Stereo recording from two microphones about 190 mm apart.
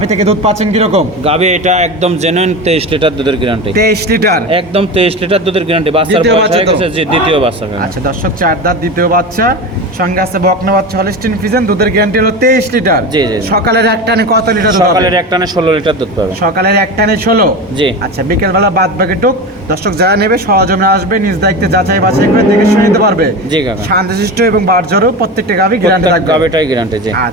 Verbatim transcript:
থেকে দুধ পাচ্ছেন কিরকম? গাবে এটা একদম জেনুইন তেইশ লিটার দুধের গ্যারান্টি। তেইশ লিটার একদম তেইশ লিটার দুধের গ্যারান্টি। বাচ্চার বয়স হয়ে গেছে, জি দ্বিতীয় বাচ্চা। আচ্ছা দর্শক, চার দাঁত দ্বিতীয় বাচ্চা, সঙ্গে আছে বকনা বাচ্চা হলস্টিন ফ্রিজিয়ান, দুধের গ্যারান্টি হলো তেইশ লিটার। জি জি। সকালের এক টানে কত লিটার দুধ? সকালের এক টানে ষোলো লিটার দুধ পাবে। সকালের এক টানে ষোলো। জি। আচ্ছা বিকেল বেলা বাদ বাকি টুক দর্শক যারা নেবে সহজমে আসবে, নিজ দায়িত্বে যাচাই বাছাই করে দেখে শুনে নিতে পারবে। জি কাকা। শান্তশিষ্ট এবং বারজরও প্রত্যেকটা গাভী গ্যারান্টি থাকবে। গাভীটাই গ্যারান্টি। জি।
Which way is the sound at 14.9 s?
20° right (ahead or behind).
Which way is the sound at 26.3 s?
20° right (ahead or behind).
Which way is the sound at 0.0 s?
35° right (ahead or behind).